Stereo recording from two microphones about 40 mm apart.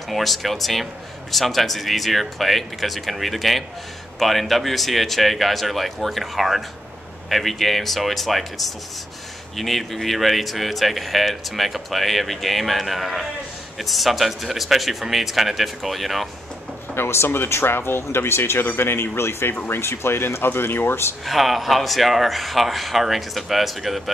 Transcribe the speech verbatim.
more skilled team, which sometimes is easier to play because you can read the game. But in W C H A, guys are like working hard every game, so it's like it's you need to be ready to take a hit to make a play every game, and uh, it's sometimes, especially for me, it's kind of difficult, you know. Now, with some of the travel in W C H A, have there been any really favorite rinks you played in other than yours? Uh, obviously, our, our our rink is the best because the best.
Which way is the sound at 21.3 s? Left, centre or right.
Centre.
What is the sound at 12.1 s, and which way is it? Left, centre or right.
Speech, centre.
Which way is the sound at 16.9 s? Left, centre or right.
Left.